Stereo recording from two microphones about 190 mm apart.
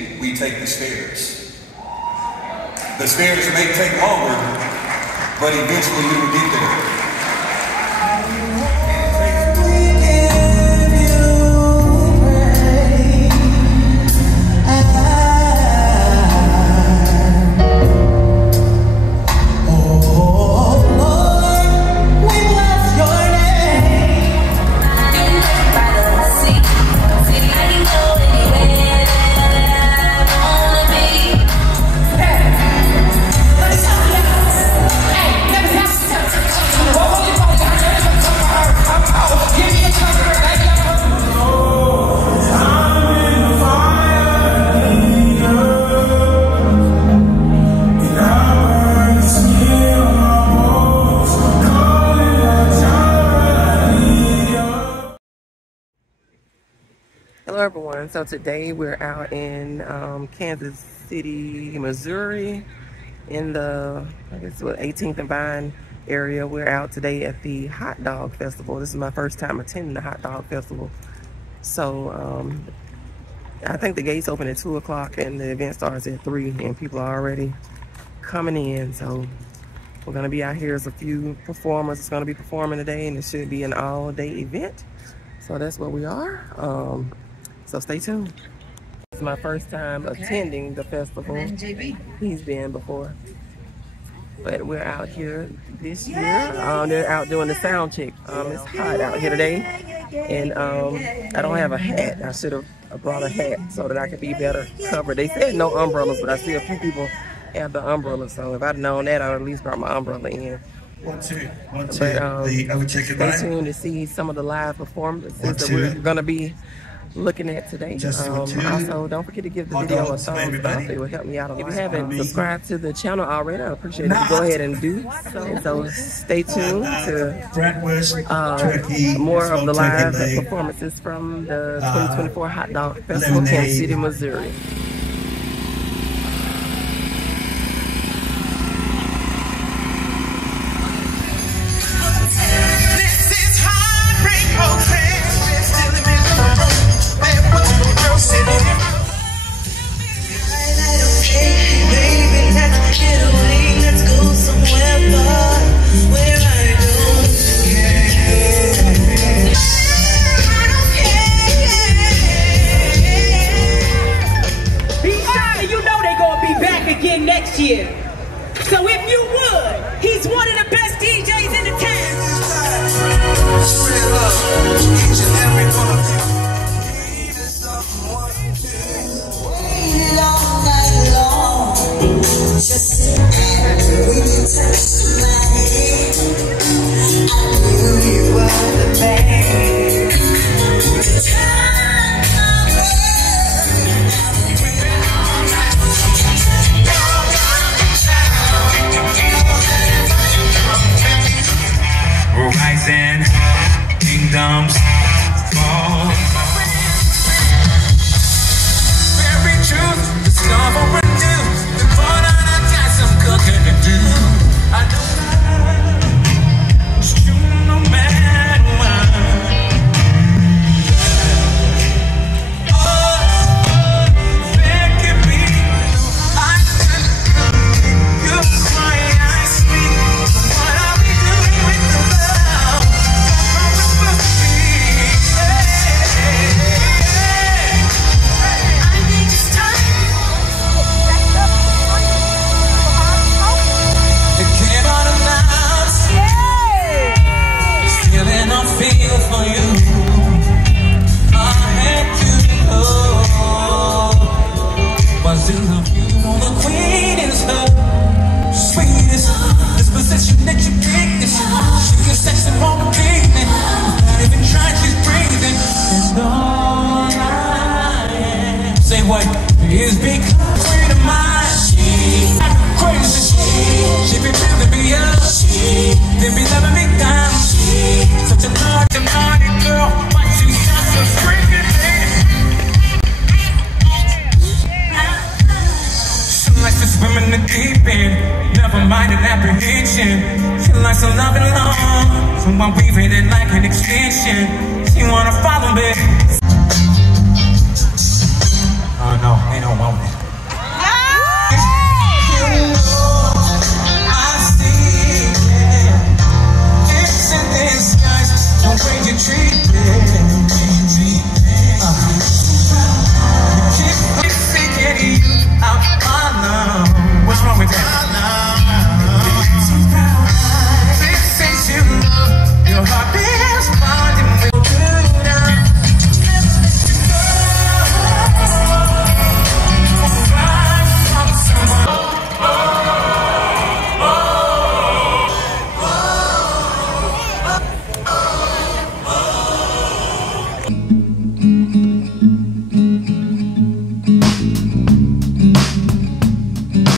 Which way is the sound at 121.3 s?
5° left (ahead or behind).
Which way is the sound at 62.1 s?
5° left (ahead or behind).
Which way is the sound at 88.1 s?
10° left (ahead or behind).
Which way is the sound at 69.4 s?
5° left (ahead or behind).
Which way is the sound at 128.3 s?
5° left (ahead or behind).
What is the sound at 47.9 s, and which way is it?
Music, 10° right (ahead or behind).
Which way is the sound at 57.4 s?
15° left (ahead or behind).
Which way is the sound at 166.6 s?
20° left (ahead or behind).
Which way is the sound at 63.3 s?
15° left (ahead or behind).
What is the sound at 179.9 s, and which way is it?
Music, 30° left (ahead or behind).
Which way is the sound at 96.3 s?
5° left (ahead or behind).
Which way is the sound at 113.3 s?
Centre (ahead or behind).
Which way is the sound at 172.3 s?
Centre (ahead or behind).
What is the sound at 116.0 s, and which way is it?
Speech, centre (ahead or behind).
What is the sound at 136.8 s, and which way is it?
Vehicle, 45° right (ahead or behind).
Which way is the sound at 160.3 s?
5° left (ahead or behind).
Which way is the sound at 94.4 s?
5° left (ahead or behind).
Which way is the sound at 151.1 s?
Centre (ahead or behind).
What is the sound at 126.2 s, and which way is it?
Speech, centre (ahead or behind).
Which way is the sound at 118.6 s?
5° left (ahead or behind).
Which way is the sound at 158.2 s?
5° left (ahead or behind).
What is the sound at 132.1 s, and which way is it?
Speech, 5° left (ahead or behind).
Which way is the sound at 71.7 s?
5° left (ahead or behind).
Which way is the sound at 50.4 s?
15° right (ahead or behind).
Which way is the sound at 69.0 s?
5° left (ahead or behind).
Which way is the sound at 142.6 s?
10° left (ahead or behind).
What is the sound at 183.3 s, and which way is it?
Music, 65° left (ahead or behind).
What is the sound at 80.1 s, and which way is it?
Speech, 10° left (ahead or behind).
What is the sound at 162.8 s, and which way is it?
Music, centre (ahead or behind).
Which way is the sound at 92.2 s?
10° left (ahead or behind).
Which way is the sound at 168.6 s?
65° left (ahead or behind).